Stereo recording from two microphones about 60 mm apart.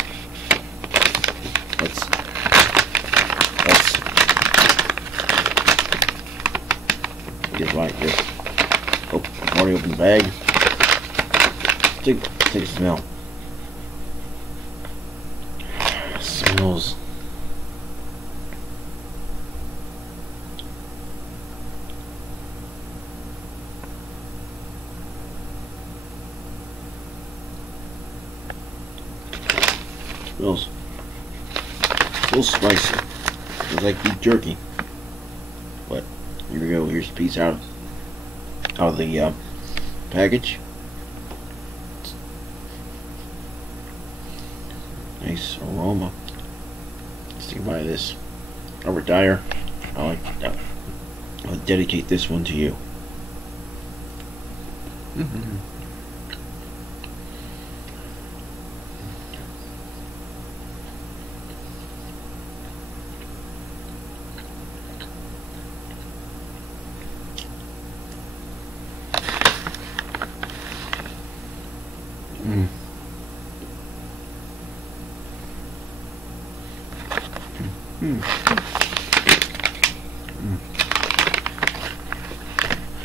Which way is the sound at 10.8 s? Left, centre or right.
Right.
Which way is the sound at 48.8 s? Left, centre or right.
Centre.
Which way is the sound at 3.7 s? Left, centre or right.
Right.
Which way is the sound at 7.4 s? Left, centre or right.
Right.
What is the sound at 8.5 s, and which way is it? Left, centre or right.
Typewriter, right.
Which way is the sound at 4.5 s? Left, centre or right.
Right.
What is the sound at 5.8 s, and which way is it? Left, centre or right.
Computer keyboard, centre.